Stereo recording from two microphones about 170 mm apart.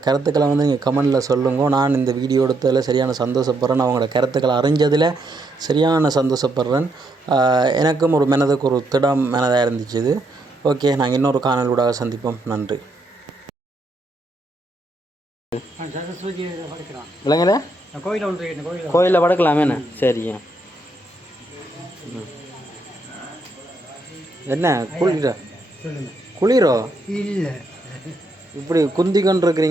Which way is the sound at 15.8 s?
45° right (ahead or behind).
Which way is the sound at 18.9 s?
15° left (ahead or behind).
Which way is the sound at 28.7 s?
20° right (ahead or behind).